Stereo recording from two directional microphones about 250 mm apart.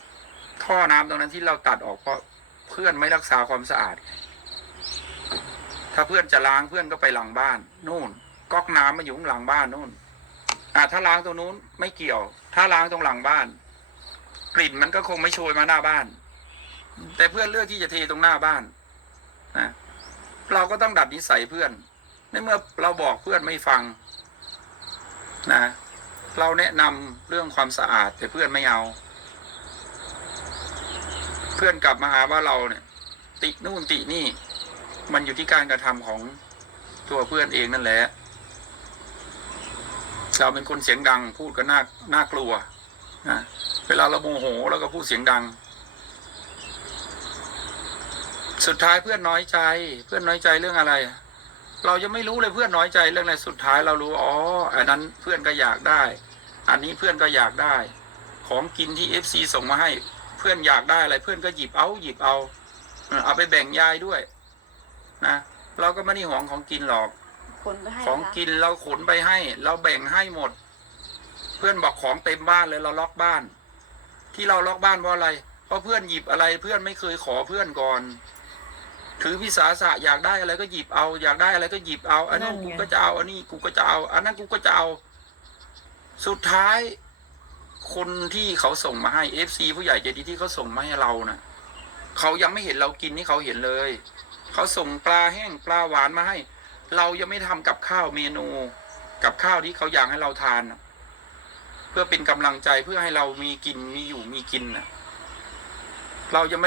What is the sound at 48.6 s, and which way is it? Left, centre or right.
Speech, right.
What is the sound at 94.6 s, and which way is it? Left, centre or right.
Speech, right.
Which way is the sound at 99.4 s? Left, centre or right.
Right.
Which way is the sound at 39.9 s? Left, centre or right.
Right.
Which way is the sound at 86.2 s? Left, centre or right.
Right.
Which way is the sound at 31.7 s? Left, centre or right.
Right.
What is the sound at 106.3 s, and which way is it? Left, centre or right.
Speech, right.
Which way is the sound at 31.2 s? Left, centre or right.
Right.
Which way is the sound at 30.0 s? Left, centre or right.
Right.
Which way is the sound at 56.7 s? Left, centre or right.
Right.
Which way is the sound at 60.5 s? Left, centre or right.
Right.